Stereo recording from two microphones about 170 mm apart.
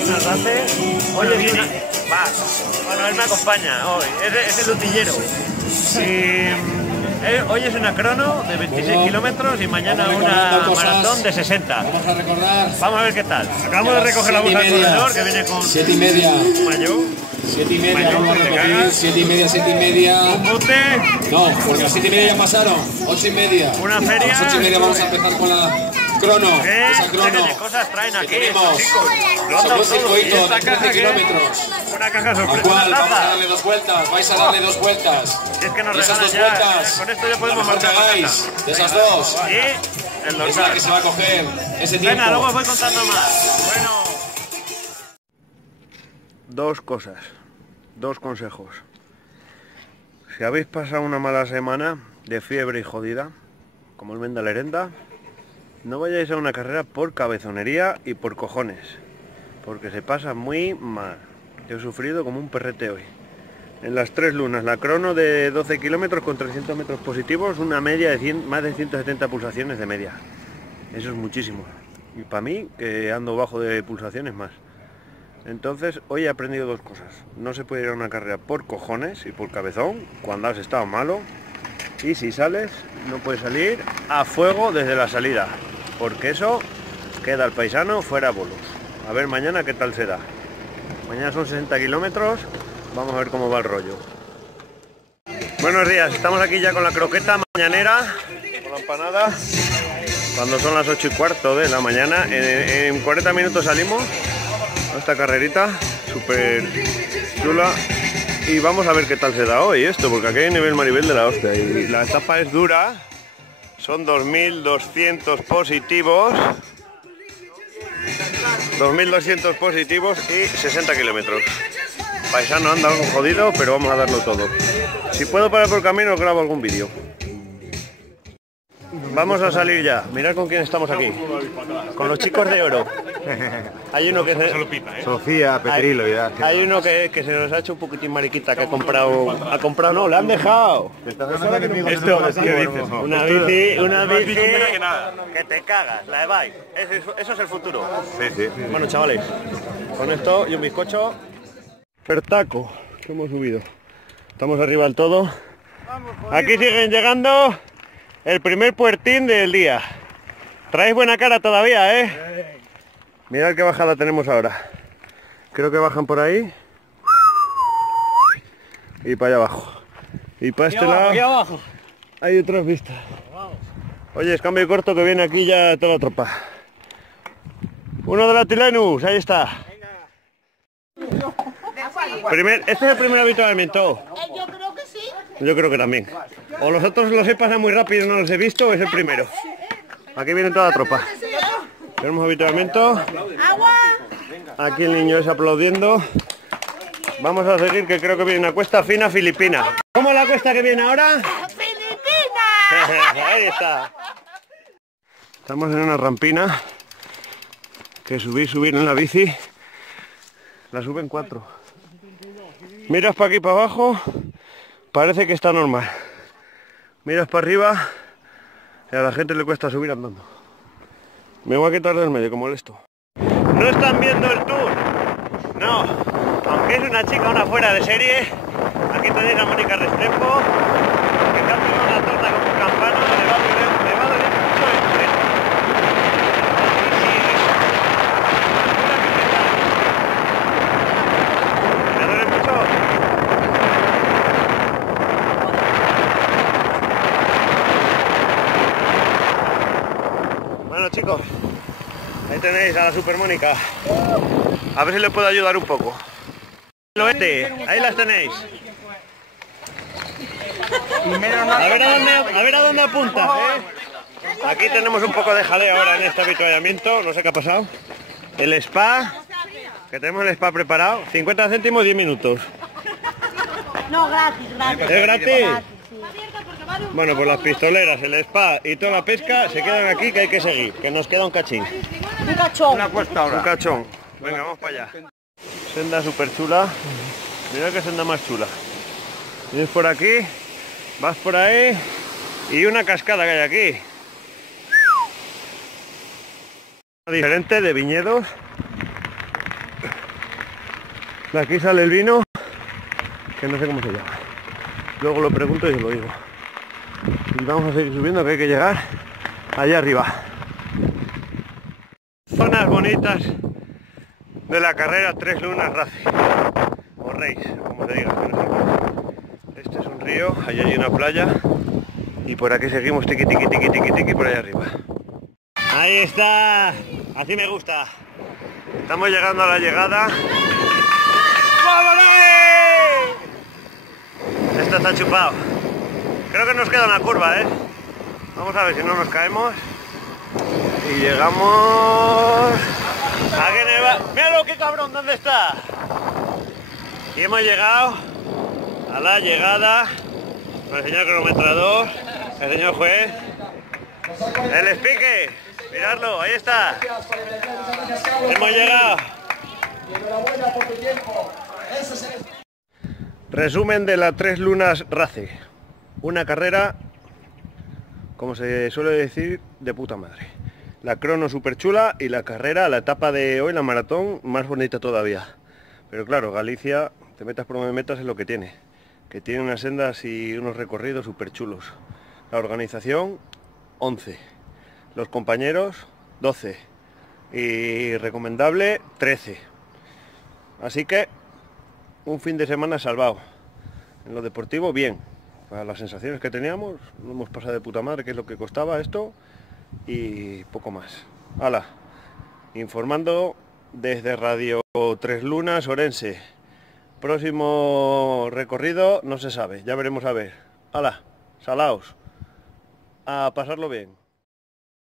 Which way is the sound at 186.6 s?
70° right (ahead or behind).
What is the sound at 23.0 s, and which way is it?
Speech, 55° right (ahead or behind).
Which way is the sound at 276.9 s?
65° right (ahead or behind).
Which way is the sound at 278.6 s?
65° right (ahead or behind).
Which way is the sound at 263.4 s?
65° right (ahead or behind).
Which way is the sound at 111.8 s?
60° left (ahead or behind).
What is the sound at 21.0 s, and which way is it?
Speech, 60° right (ahead or behind).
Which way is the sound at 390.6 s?
Centre (ahead or behind).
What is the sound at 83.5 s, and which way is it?
Speech, 10° right (ahead or behind).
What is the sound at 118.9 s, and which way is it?
Speech, 60° left (ahead or behind).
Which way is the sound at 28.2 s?
50° right (ahead or behind).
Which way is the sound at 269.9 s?
5° right (ahead or behind).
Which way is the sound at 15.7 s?
55° right (ahead or behind).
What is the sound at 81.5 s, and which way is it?
Vehicle, 70° right (ahead or behind).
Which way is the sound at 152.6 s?
55° right (ahead or behind).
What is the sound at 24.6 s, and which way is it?
Speech, 50° right (ahead or behind).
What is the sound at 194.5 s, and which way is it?
Speech, 30° right (ahead or behind).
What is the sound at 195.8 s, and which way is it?
Speech, 45° right (ahead or behind).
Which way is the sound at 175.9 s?
35° right (ahead or behind).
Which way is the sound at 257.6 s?
25° right (ahead or behind).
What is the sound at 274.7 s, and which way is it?
Speech, 65° right (ahead or behind).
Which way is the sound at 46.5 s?
10° right (ahead or behind).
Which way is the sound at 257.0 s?
Centre (ahead or behind).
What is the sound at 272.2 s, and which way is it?
Speech, 60° right (ahead or behind).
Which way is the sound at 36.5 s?
55° right (ahead or behind).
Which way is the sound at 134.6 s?
Centre (ahead or behind).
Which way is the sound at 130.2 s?
30° right (ahead or behind).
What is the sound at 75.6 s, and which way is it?
Speech, 5° right (ahead or behind).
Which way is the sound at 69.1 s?
5° right (ahead or behind).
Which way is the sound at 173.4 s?
30° right (ahead or behind).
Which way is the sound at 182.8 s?
30° right (ahead or behind).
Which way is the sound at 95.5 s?
5° right (ahead or behind).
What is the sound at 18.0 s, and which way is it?
Speech, 50° right (ahead or behind).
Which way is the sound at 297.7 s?
15° right (ahead or behind).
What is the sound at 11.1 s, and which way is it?
Speech, 5° left (ahead or behind).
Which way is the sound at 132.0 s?
25° right (ahead or behind).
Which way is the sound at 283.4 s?
10° right (ahead or behind).